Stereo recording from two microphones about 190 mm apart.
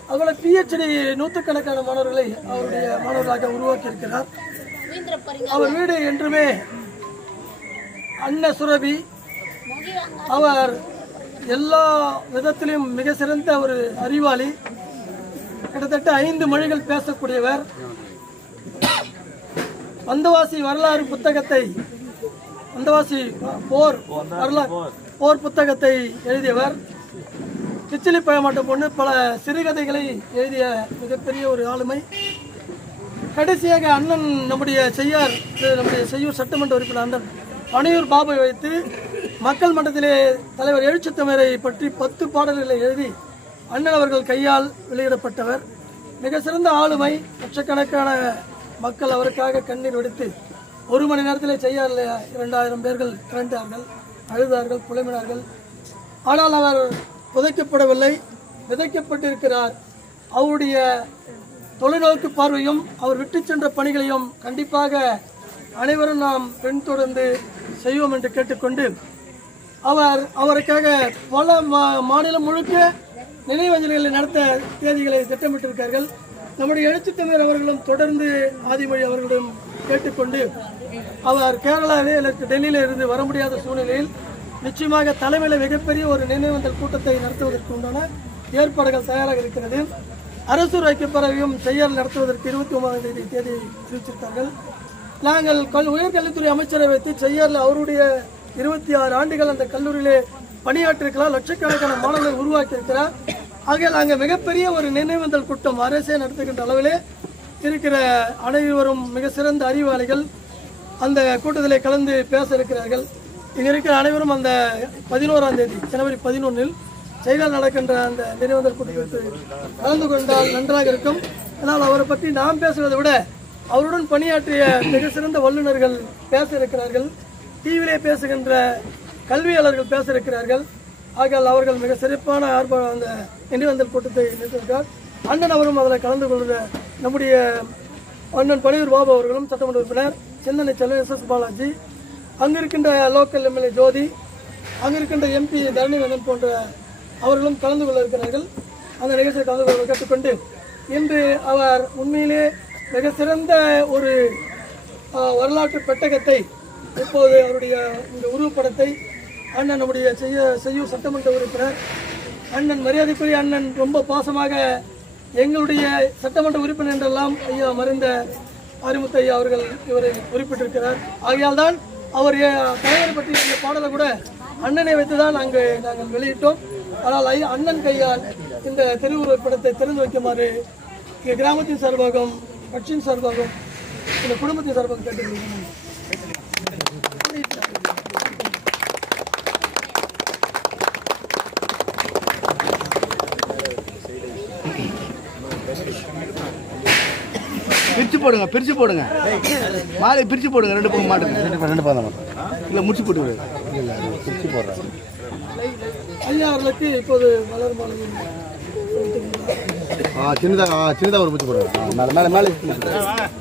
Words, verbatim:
அதுபோல பிஹெச்டி நூற்றுக்கணக்கான மாணவர்களை அவருடைய மாணவர்களாக உருவாக்கி இருக்கிறார். அவர் வீடு என்றுமே அன்ன சுரபி. அவர் எல்லா விதத்திலும் மிக சிறந்த ஒரு அறிவாளி. கிட்டத்தட்ட ஐந்து மொழிகள் பேசக்கூடியவர். வந்தவாசி வரலாறு புத்தகத்தை வந்தவாசி போர் வரலாறு போர் புத்தகத்தை எழுதியவர். கிச்சிலி பயமாட்டம் பொண்ணு பல சிறுகதைகளை எழுதிய மிகப்பெரிய ஒரு ஆளுமை. கடைசியாக அண்ணன் நம்முடைய செய்யார் நம்முடைய செய்யூர் சட்டமன்ற உறுப்பினர் அண்ணன் பனையூர் பாபை வைத்து மக்கள் மன்றத்திலே தலைவர் எழுச்சித்தமிழரை பற்றி பத்து பாடல்களை எழுதி அண்ணன் அவர்கள் கையால் வெளியிடப்பட்டவர். மிக சிறந்த ஆளுமை. லட்சக்கணக்கான மக்கள் அவருக்காக கண்ணீர் வெடித்து ஒரு மணி நேரத்தில் செய்யாரில் இரண்டாயிரம் பேர்கள் திரண்டார்கள், அழுதார்கள், புலம்பினார்கள். ஆனால் அவர் புதைக்கப்படவில்லை, விதைக்கப்பட்டிருக்கிறார். அவருடைய தொலைநோக்கு பார்வையும் அவர் விட்டு சென்ற பணிகளையும் கண்டிப்பாக அனைவரும் நாம் பின்தொடர்ந்து செய்வோம் என்று கேட்டுக்கொண்டு, அவர் அவருக்காக பல மா மாநிலம் முழுக்க நினைவஞ்சலிகளை நடத்த தேதிகளை திட்டமிட்டிருக்கார்கள். நம்முடைய எழுச்சித்தமிழர் அவர்களும் தொடர்ந்து ஆதிமொழி அவர்களிடம் கேட்டுக்கொண்டு, அவர் கேரளாவிலே அல்லது டெல்லியில் இருந்து வர முடியாத சூழ்நிலையில் நிச்சயமாக தலைமையில் மிகப்பெரிய ஒரு நினைவஞ்சல் கூட்டத்தை நடத்துவதற்கு உண்டான ஏற்பாடுகள் தயாராக இருக்கிறது. அரசூர் ஐக்கியப்பறவையும் செய்யார் நடத்துவதற்கு இருபத்தி ஒன்பதாம் தேதி தேதி அறிவிச்சிருக்கார்கள். நாங்கள் கல் உயர்கல்வித்துறை அமைச்சரை வைத்து செய்யாரில் அவருடைய இருபத்தி ஆறு ஆண்டுகள் அந்த கல்லூரியிலே பணியாற்றிருக்கிறார். லட்சக்கணக்கான மாணவர்கள் உருவாக்கியிருக்கிறார். ஆகையால் அங்கே மிகப்பெரிய ஒரு நினைவந்தல் கூட்டம் அரசே நடத்துகின்ற அளவிலே இருக்கிற அனைவரும் மிக சிறந்த அறிவாளிகள் அந்த கூட்டத்தில் கலந்து பேச இருக்கிறார்கள். இங்கே இருக்கிற அனைவரும் அந்த பதினோராம் தேதி ஜனவரி பதினொன்றில் செயலால் நடக்கின்ற அந்த நினைவந்தல் கூட்டத்தில் கலந்து கொண்டால் நன்றாக இருக்கும். ஆனால் அவரை பற்றி நாம் பேசுவதை விட அவருடன் பணியாற்றிய மிக சிறந்த வல்லுநர்கள் பேச இருக்கிறார்கள். டிவியிலே பேசுகின்ற கல்வியாளர்கள் பேச இருக்கிறார்கள். ஆகையால் அவர்கள் மிக சிறப்பான ஆர்ப்பாட அந்த நினைவந்தல் கூட்டத்தை நிறுத்தியிருக்கார். அண்ணன் அவரும் அதில் கலந்து கொள்கிற நம்முடைய அண்ணன் பனையூர் பாபு அவர்களும் சட்டமன்ற உறுப்பினர், சென்னை செல்வன் எஸ் எஸ் பாலாஜி, அங்கே இருக்கின்ற லோக்கல் எம்எல்ஏ ஜோதி, அங்கே இருக்கின்ற எம்பி தரணிவேந்தன் போன்ற அவர்களும் கலந்து கொள்ள இருக்கிறார்கள். அந்த நிகழ்ச்சியை கலந்து கொள்ள கேட்டுக்கொண்டு, இன்று அவர் உண்மையிலே மிக சிறந்த ஒரு வரலாற்று பெட்டகத்தை இப்போது அவருடைய இந்த உருவப்படத்தை அண்ணன் நம்முடைய செய்ய செய்யூர் சட்டமன்ற உறுப்பினர் அண்ணன் மரியாதைக்குரிய அண்ணன் ரொம்ப பாசமாக எங்களுடைய சட்டமன்ற உறுப்பினர் என்றெல்லாம் ஐயா மறைந்த ஆரிமுத்து ஐயா அவர்கள் இவரை குறிப்பிட்டிருக்கிறார். ஆகையால் தான் அவர் தலைவர் பற்றி இந்த பாடலை கூட அண்ணனை வைத்துதான் அங்கு நாங்கள் வெளியிட்டோம். ஆனால் ஐயா அண்ணன் கையால் இந்த திருவுருவப்படத்தை திறந்து வைக்குமாறு கிராமத்தின் சார்பாகவும் கட்சியின் சார்பாகவும் இந்த குடும்பத்தின் சார்பாக கேட்டுக்கொள்கிறேன். பிரிச்சு போடுங்க பிரிச்சு போடுங்க மாலை பிரிச்சு போடுங்க. ரெண்டு பக்கம் மாட்டுங்க ரெண்டு பக்கம் இல்லை முடிச்சு போட்டு இல்லை பிரிச்சு போடுறேன். ஐயா அவர்களுக்கு இப்போது மலர் மாலை ஆ சின்னதாக சின்னதாக ஒரு பிரிச்சு போடுறேன். மேலே மேலே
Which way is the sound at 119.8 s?
20° right (ahead or behind).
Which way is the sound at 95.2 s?
25° right (ahead or behind).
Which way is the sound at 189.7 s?
25° right (ahead or behind).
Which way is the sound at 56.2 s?
20° right (ahead or behind).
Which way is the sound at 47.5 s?
5° right (ahead or behind).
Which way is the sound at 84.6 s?
5° left (ahead or behind).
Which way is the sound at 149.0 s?
15° right (ahead or behind).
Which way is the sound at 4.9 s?
25° left (ahead or behind).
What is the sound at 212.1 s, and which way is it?
Speech, 20° right (ahead or behind).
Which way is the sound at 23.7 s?
Centre (ahead or behind).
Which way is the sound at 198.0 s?
30° left (ahead or behind).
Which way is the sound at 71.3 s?
20° right (ahead or behind).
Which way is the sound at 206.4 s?
20° right (ahead or behind).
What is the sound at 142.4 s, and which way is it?
A man's voice, 10° right (ahead or behind).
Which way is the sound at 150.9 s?
10° right (ahead or behind).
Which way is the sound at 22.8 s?
5° right (ahead or behind).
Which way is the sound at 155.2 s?
25° right (ahead or behind).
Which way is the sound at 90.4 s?
Centre (ahead or behind).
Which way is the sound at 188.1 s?
25° right (ahead or behind).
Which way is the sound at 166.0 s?
5° right (ahead or behind).